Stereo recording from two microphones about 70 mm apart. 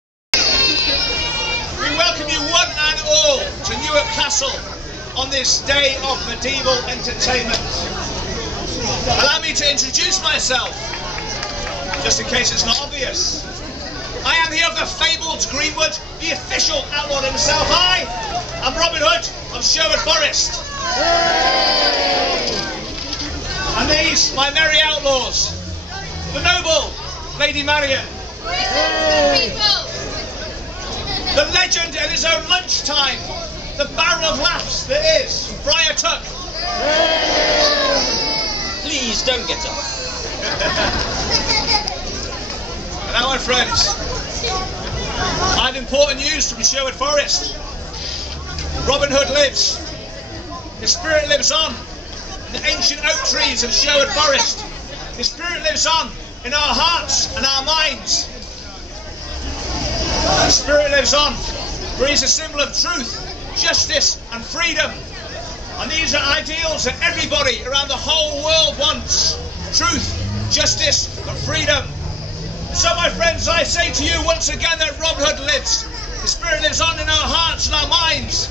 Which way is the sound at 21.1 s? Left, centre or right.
Left.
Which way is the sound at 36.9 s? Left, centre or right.
Left.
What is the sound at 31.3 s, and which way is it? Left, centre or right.
A man's voice, centre.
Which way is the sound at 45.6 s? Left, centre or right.
Centre.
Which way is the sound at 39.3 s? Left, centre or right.
Centre.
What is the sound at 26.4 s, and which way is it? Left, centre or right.
Speech, centre.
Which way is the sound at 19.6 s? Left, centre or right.
Centre.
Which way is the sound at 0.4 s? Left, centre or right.
Right.